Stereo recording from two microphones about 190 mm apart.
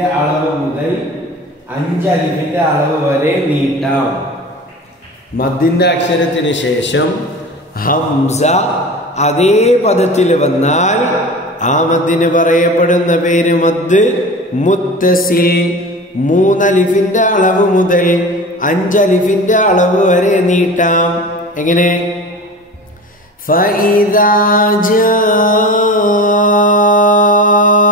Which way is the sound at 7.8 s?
40° left (ahead or behind).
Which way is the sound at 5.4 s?
55° left (ahead or behind).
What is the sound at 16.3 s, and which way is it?
Music, 40° left (ahead or behind).